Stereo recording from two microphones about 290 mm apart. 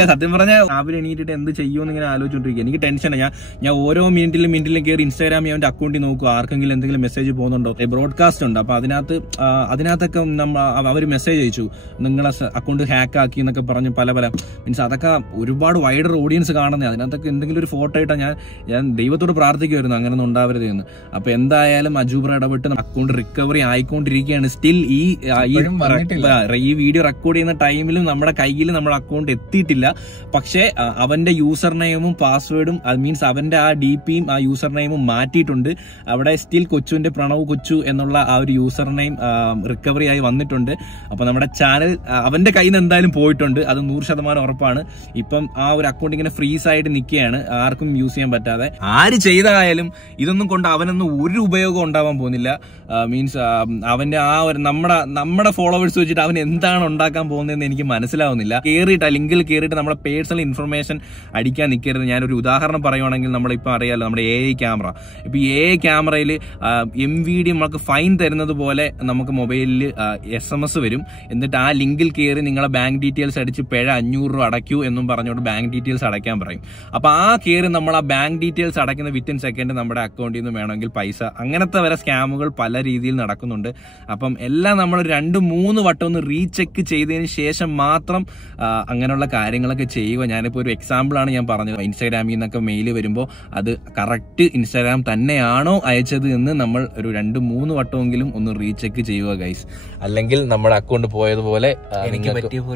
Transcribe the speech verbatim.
സത്യം പറഞ്ഞാൽ രാവിലെ എണീറ്റിട്ട് എന്ത് ചെയ്യുമെന്ന് ഇങ്ങനെ ആലോചിച്ചോണ്ടിരിക്കുക. എനിക്ക് ടെൻഷനാണ്. ഞാൻ ഞാൻ ഓരോ മിനിറ്റിലും മിനിറ്റിലും കയറി ഇൻസ്റ്റാഗ്രാമിൽ അവന്റെ അക്കൗണ്ടിൽ നോക്കുക, ആർക്കെങ്കിലും എന്തെങ്കിലും മെസ്സേജ് പോകുന്നുണ്ടോ. ബ്രോഡ്കാസ്റ്റ് ഉണ്ട്, അപ്പൊ അതിനകത്ത് അതിനകത്തൊക്കെ അവർ മെസ്സേജ് അയച്ചു, നിങ്ങളെ അക്കൗണ്ട് ഹാക്ക് ആക്കി എന്നൊക്കെ പറഞ്ഞ് പല പല മീൻസ് അതൊക്കെ ഒരുപാട് വൈഡർ ഓഡിയൻസ് കാണുന്നത്. അതിനകത്തൊക്കെ എന്തെങ്കിലും ഒരു ഫോട്ടോ ആയിട്ടാണ് ഞാൻ ഞാൻ ദൈവത്തോട് പ്രാർത്ഥിക്കുമായിരുന്നു അങ്ങനെ ഒന്നും ഉണ്ടാവരുത് എന്ന്. അപ്പൊ എന്തായാലും അജൂബ്ര ഇടപെട്ട് അക്കൗണ്ട് റിക്കവറി ആയിക്കൊണ്ടിരിക്കുകയാണ്. സ്റ്റിൽ ഈ ഈ വീഡിയോ റെക്കോർഡ് ചെയ്യുന്ന ടൈമിലും നമ്മുടെ കയ്യിൽ നമ്മുടെ അക്കൗണ്ട് എത്തിയിട്ടില്ല. പക്ഷെ അവന്റെ യൂസർ നെയിമും പാസ്വേഡും മീൻസ് അവന്റെ ആ ഡി പിയും ആ യൂസർ നെയിമും മാറ്റിയിട്ടുണ്ട്. അവിടെ സ്റ്റിൽ കൊച്ചുവിന്റെ പ്രണവ് കൊച്ചു എന്നുള്ള ആ ഒരു യൂസർ നെയിം റിക്കവറി ആയി വന്നിട്ടുണ്ട്. അപ്പൊ നമ്മുടെ ചാനൽ അവന്റെ കയ്യിൽ നിന്ന് എന്തായാലും പോയിട്ടുണ്ട്, അത് നൂറ് ശതമാനം ഉറപ്പാണ്. ഇപ്പം ആ ഒരു അക്കൗണ്ട് ഇങ്ങനെ ഫ്രീസ് ആയിട്ട് നിൽക്കുകയാണ്, ആർക്കും യൂസ് ചെയ്യാൻ പറ്റാതെ. ആര് ചെയ്തായാലും ഇതൊന്നും കൊണ്ട് അവനൊന്നും ഒരു ഉപയോഗം ഉണ്ടാവാൻ പോകുന്നില്ല. മീൻസ് അവന്റെ ആ ഒരു നമ്മുടെ നമ്മുടെ ഫോളോവേഴ്സ് വെച്ചിട്ട് അവൻ എന്താണ് ഉണ്ടാക്കാൻ പോകുന്നതെന്ന് എനിക്ക് മനസ്സിലാവുന്നില്ല. കയറിയിട്ട് ആ ലിങ്കിൽ കയറിയിട്ട് നമ്മുടെ പേഴ്സണൽ ഇൻഫർമേഷൻ അടിക്കാൻ നിൽക്കരുത്. ഞാനൊരു ഉദാഹരണം പറയുവാണെങ്കിൽ നമ്മളിപ്പോൾ അറിയാലോ നമ്മുടെ എ ഐ ക്യാമറ. ഇപ്പൊ ഈ എ ഐ ക്യാമറയിൽ എം വി ഡി നമുക്ക് ഫൈൻ തരുന്നത് പോലെ നമുക്ക് മൊബൈലിൽ എസ് എം എസ് വരും. എന്നിട്ട് ആ ലിങ്കിൽ കയറി നിങ്ങളെ ബാങ്ക് ഡീറ്റെയിൽസ് അടിച്ച് പിഴ അഞ്ഞൂറ് രൂപ അടയ്ക്കൂ എന്നും പറഞ്ഞുകൊണ്ട് ബാങ്ക് ഡീറ്റെയിൽസ് അടയ്ക്കാൻ പറയും. അപ്പൊ ആ കയറി നമ്മൾ ആ ബാങ്ക് ഡീറ്റെയിൽസ് അടയ്ക്കുന്ന വിത്തിൻ സെക്കൻഡ് നമ്മുടെ അക്കൗണ്ടിൽ നിന്ന് വേണമെങ്കിൽ പൈസ, അങ്ങനത്തെ വരെ സ്കാമുകൾ പല രീതിയിൽ നടക്കുന്നുണ്ട്. അപ്പം എല്ലാം നമ്മൾ രണ്ട് മൂന്ന് വട്ടം ഒന്ന് റീചെക്ക് ചെയ്തതിന് ശേഷം മാത്രം അങ്ങനെയുള്ള കാര്യങ്ങളൊക്കെ ചെയ്യുക. ഞാനിപ്പോൾ ഒരു എക്സാമ്പിളാണ് ഞാൻ പറഞ്ഞത്. ഇൻസ്റ്റാഗ്രാമിൽ നിന്നൊക്കെ മെയിൽ വരുമ്പോൾ അത് കറക്റ്റ് ഇൻസ്റ്റാഗ്രാം തന്നെയാണോ അയച്ചത് എന്ന് നമ്മൾ ഒരു രണ്ട് മൂന്ന് വട്ടമെങ്കിലും ഒന്ന് റീചെക്ക് ചെയ്യുക ഗൈസ്. അല്ലെങ്കിൽ നമ്മുടെ അക്കൗണ്ട് പോയതുപോലെ എനിക്ക് പറ്റിയ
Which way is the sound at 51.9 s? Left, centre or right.
Centre.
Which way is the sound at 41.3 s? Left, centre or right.
Right.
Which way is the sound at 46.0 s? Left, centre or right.
Right.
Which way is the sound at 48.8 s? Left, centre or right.
Centre.